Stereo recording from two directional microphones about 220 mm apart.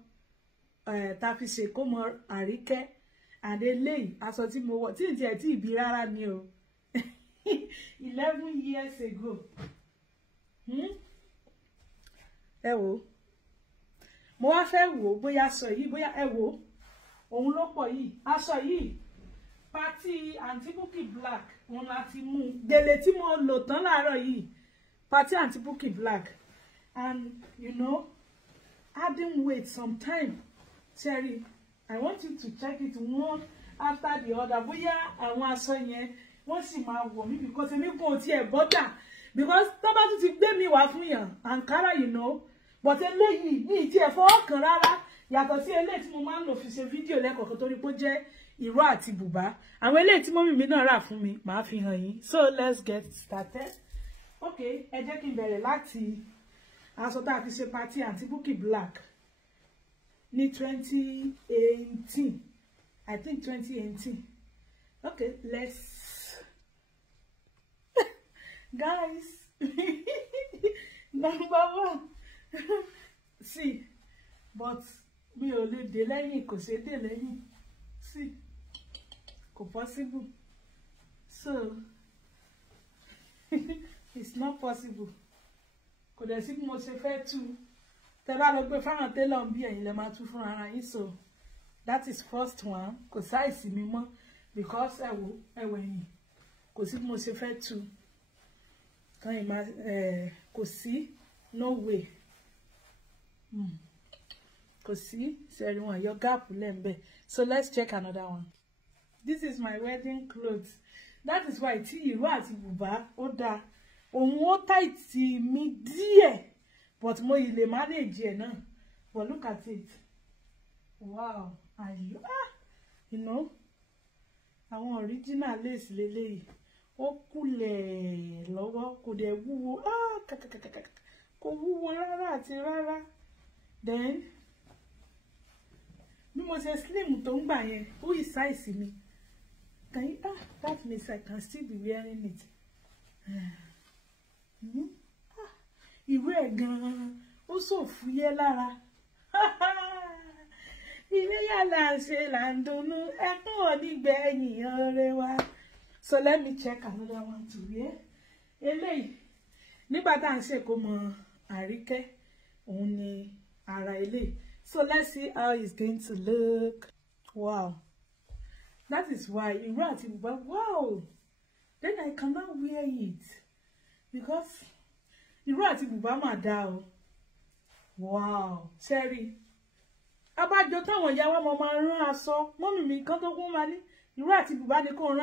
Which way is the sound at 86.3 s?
15° right (ahead or behind).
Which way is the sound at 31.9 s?
10° right (ahead or behind).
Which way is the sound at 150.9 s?
10° right (ahead or behind).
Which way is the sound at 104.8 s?
15° right (ahead or behind).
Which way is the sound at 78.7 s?
15° right (ahead or behind).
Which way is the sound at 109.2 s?
15° right (ahead or behind).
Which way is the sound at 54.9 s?
5° right (ahead or behind).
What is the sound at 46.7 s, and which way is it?
A woman's voice, 10° right (ahead or behind).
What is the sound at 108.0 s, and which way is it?
A woman's voice, 25° right (ahead or behind).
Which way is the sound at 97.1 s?
10° right (ahead or behind).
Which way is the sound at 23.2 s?
10° right (ahead or behind).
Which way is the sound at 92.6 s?
15° right (ahead or behind).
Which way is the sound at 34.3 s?
10° right (ahead or behind).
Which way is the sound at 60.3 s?
10° right (ahead or behind).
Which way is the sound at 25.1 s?
10° right (ahead or behind).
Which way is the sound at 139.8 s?
10° right (ahead or behind).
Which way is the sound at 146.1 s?
10° right (ahead or behind).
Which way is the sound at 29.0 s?
10° right (ahead or behind).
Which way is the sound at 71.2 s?
5° right (ahead or behind).